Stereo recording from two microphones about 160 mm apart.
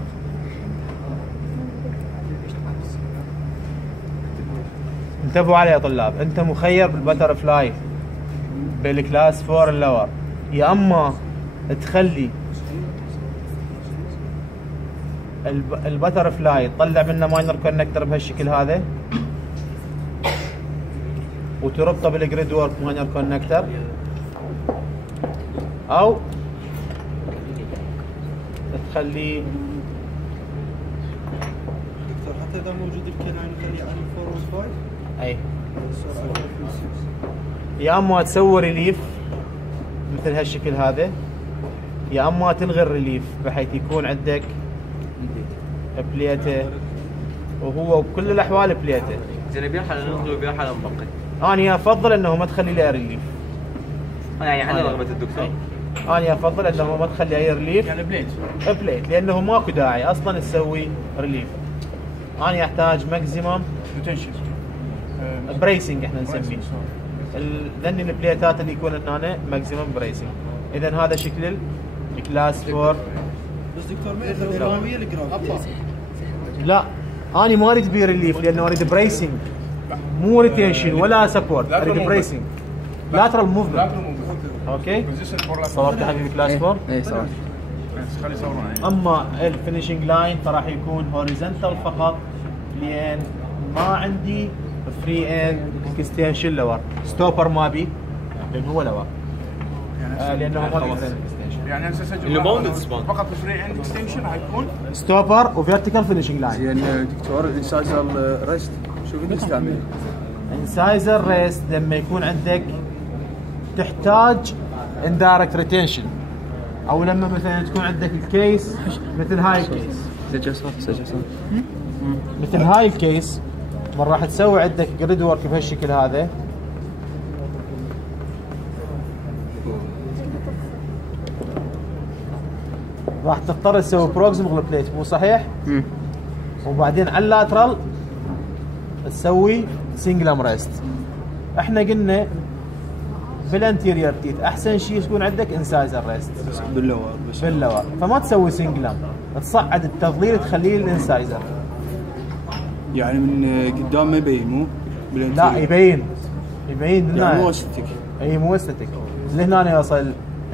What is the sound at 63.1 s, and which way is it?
Speech, 5° left (ahead or behind).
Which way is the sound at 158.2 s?
20° left (ahead or behind).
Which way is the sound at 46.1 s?
10° left (ahead or behind).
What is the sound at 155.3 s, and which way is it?
A man's voice, 20° left (ahead or behind).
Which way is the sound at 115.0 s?
20° left (ahead or behind).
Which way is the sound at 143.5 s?
20° left (ahead or behind).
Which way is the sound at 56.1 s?
10° left (ahead or behind).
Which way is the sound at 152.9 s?
50° right (ahead or behind).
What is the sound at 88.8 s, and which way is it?
Speech, 10° left (ahead or behind).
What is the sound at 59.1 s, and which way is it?
Speech, 5° left (ahead or behind).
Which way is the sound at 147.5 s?
20° left (ahead or behind).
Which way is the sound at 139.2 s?
20° left (ahead or behind).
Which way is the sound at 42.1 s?
10° left (ahead or behind).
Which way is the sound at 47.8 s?
5° left (ahead or behind).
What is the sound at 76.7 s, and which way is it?
A man's voice, 30° left (ahead or behind).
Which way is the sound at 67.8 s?
5° left (ahead or behind).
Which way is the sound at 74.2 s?
65° right (ahead or behind).